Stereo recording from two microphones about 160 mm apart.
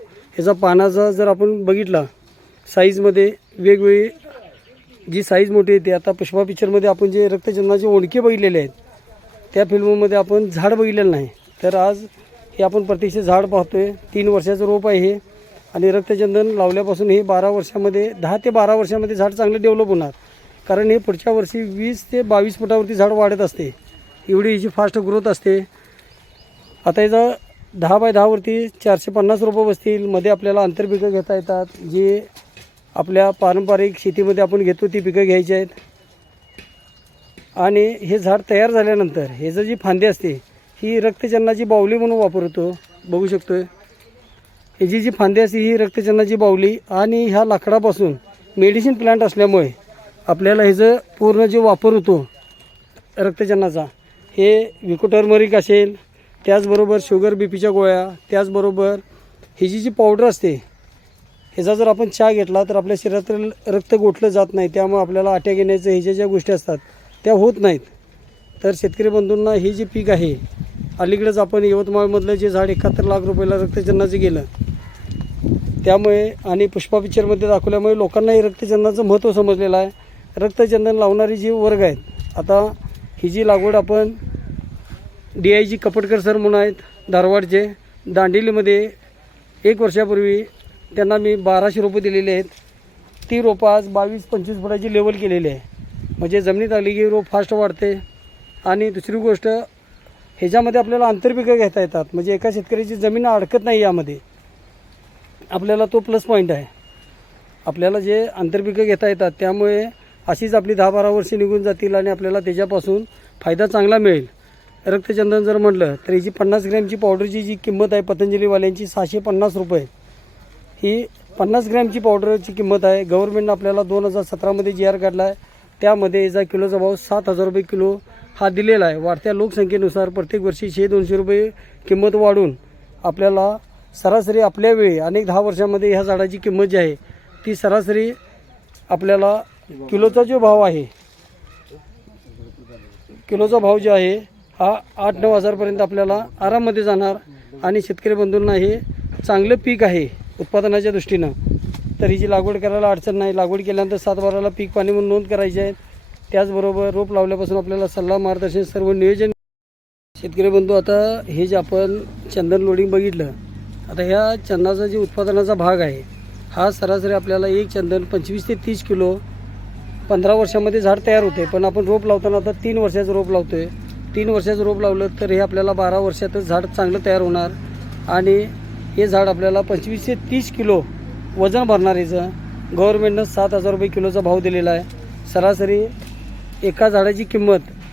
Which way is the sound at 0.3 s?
25° left (ahead or behind).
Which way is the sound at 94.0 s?
15° left (ahead or behind).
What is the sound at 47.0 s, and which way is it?
Speech, 20° left (ahead or behind).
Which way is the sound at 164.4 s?
5° left (ahead or behind).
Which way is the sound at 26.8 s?
15° left (ahead or behind).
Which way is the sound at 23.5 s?
20° left (ahead or behind).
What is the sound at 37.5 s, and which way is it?
Speech, 15° left (ahead or behind).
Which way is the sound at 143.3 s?
5° left (ahead or behind).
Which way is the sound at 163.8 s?
Centre (ahead or behind).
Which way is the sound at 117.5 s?
15° left (ahead or behind).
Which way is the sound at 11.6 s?
Centre (ahead or behind).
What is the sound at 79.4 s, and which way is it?
A man's voice, 5° left (ahead or behind).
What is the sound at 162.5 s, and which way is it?
Speech, 15° left (ahead or behind).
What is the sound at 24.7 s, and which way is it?
Speech, centre (ahead or behind).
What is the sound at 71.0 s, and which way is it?
Speech, 5° left (ahead or behind).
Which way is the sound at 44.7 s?
15° left (ahead or behind).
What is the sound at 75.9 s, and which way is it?
A man's voice, centre (ahead or behind).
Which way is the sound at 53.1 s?
5° left (ahead or behind).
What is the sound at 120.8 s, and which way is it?
Speech, 15° left (ahead or behind).